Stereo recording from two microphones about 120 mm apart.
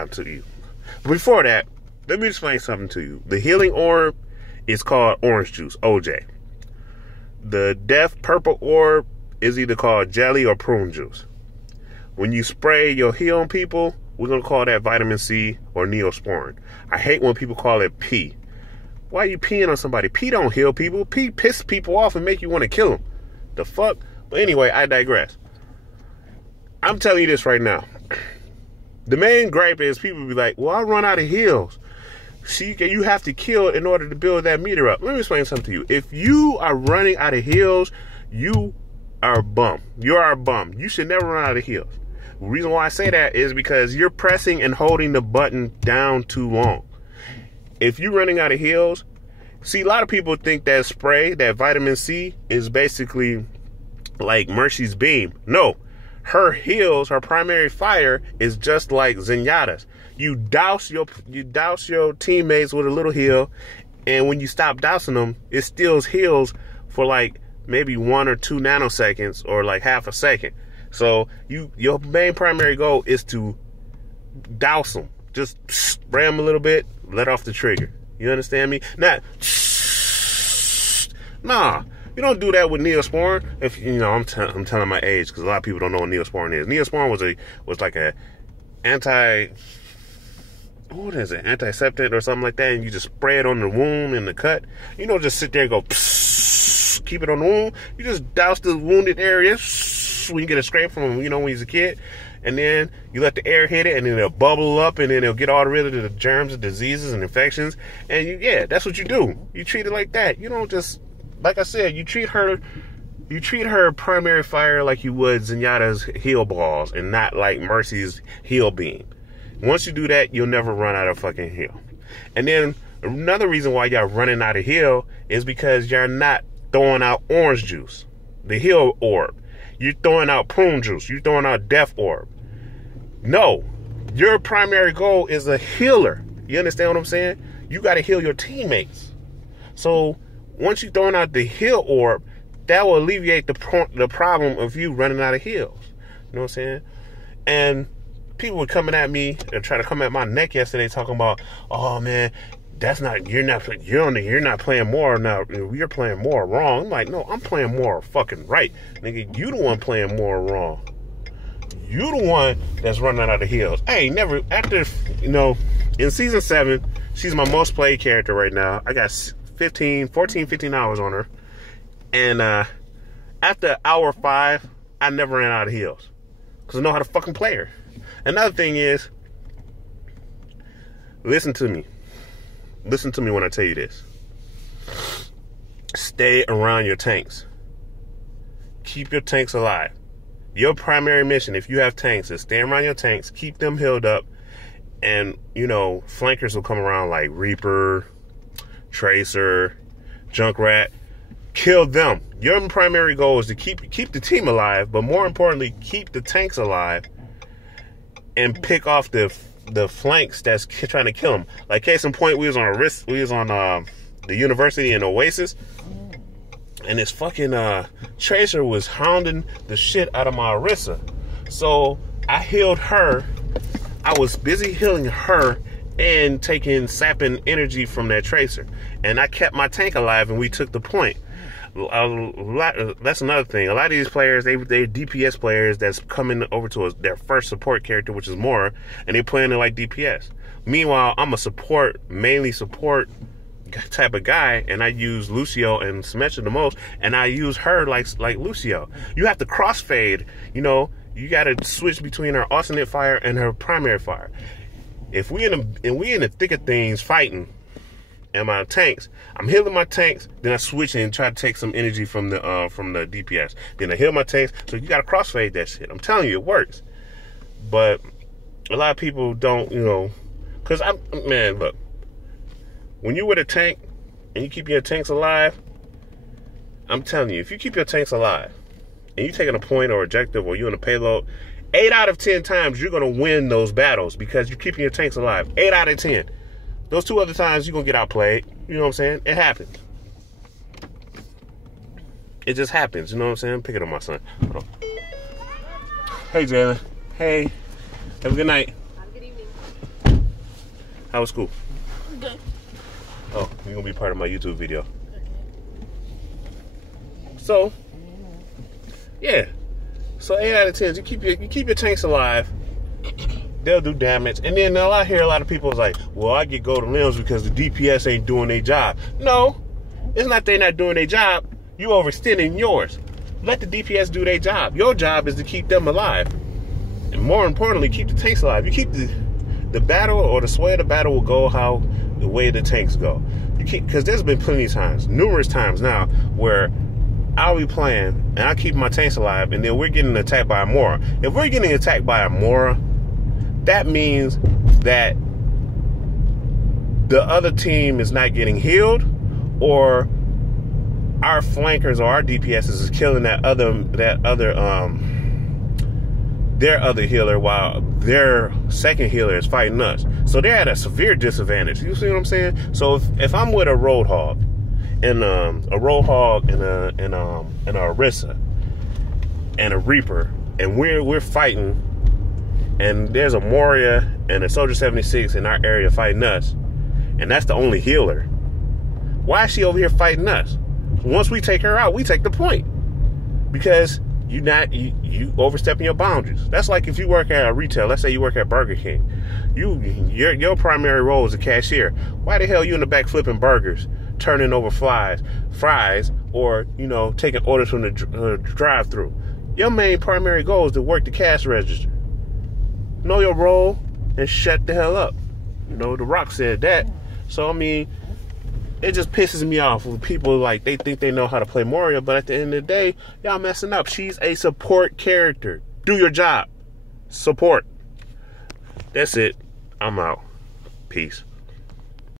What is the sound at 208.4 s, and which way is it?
Speech, 25° left (ahead or behind).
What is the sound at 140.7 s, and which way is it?
Speech, 20° left (ahead or behind).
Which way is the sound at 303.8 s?
35° left (ahead or behind).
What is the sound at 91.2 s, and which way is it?
Speech, 20° left (ahead or behind).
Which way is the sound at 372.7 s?
20° left (ahead or behind).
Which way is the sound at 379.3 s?
25° left (ahead or behind).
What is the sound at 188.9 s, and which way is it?
Speech, 25° left (ahead or behind).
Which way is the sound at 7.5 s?
20° left (ahead or behind).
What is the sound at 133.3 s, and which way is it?
Speech, 10° left (ahead or behind).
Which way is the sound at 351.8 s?
20° left (ahead or behind).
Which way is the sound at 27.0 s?
25° left (ahead or behind).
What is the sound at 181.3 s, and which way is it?
Speech, 20° left (ahead or behind).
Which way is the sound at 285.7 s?
30° left (ahead or behind).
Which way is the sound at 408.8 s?
20° left (ahead or behind).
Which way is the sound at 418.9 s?
15° left (ahead or behind).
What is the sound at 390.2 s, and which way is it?
Speech, 20° left (ahead or behind).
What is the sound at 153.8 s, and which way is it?
Speech, 5° left (ahead or behind).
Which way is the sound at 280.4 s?
Centre (ahead or behind).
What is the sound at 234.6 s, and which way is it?
Speech, 20° left (ahead or behind).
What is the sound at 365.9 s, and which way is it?
Speech, 40° left (ahead or behind).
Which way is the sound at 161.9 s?
25° left (ahead or behind).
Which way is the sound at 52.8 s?
15° left (ahead or behind).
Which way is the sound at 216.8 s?
25° left (ahead or behind).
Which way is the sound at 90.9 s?
30° left (ahead or behind).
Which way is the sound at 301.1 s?
25° left (ahead or behind).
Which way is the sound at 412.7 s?
45° left (ahead or behind).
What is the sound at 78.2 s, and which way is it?
Spray, 15° left (ahead or behind).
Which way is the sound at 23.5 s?
30° left (ahead or behind).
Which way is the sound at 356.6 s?
20° left (ahead or behind).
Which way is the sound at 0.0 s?
20° left (ahead or behind).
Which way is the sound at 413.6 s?
20° left (ahead or behind).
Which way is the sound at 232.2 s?
5° left (ahead or behind).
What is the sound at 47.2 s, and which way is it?
Speech, 20° left (ahead or behind).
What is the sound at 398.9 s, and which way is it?
Speech, 30° left (ahead or behind).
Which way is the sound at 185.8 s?
30° left (ahead or behind).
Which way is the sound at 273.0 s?
Centre (ahead or behind).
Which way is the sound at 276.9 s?
10° left (ahead or behind).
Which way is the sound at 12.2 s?
15° left (ahead or behind).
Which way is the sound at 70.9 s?
20° left (ahead or behind).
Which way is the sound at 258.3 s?
20° left (ahead or behind).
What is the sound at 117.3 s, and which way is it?
Speech, 15° left (ahead or behind).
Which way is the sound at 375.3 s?
20° left (ahead or behind).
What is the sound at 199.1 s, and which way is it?
Speech, 25° left (ahead or behind).